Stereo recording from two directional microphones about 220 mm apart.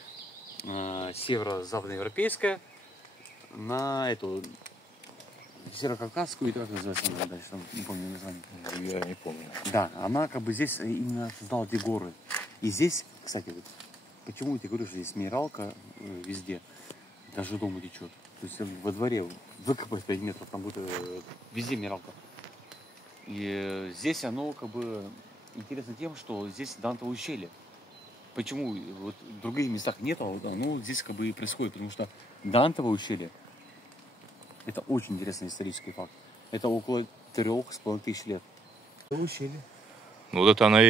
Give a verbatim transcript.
э, северо-западноевропейская на эту северокавказскую, и как называется она дальше, не помню название. Я не помню. Да, она как бы здесь именно создала эти горы. И здесь, кстати, вот, почему я тебе говорю, что здесь минералка э, везде, даже дома течет. То есть во дворе выкопать пять метров, там будет э, везде минералка. И здесь оно как бы интересно тем, что здесь Дантово ущелье. Почему вот в других местах нет, а вот оно здесь как бы и происходит, потому что Дантово ущелье — это очень интересный исторический факт. Это около трех с половиной тысяч лет. Ущелье. Ну вот это она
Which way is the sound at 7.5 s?
10° left (ahead or behind).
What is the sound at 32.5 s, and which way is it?
Speech, 25° left (ahead or behind).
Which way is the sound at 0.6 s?
35° left (ahead or behind).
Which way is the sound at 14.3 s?
10° left (ahead or behind).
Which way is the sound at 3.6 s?
15° left (ahead or behind).